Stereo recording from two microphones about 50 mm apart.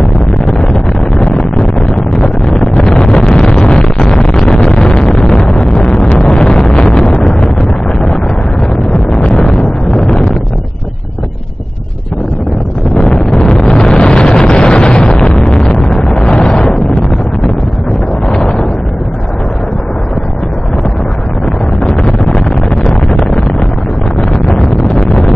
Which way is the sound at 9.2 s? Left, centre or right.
Centre.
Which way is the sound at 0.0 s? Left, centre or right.
Centre.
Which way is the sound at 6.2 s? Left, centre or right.
Centre.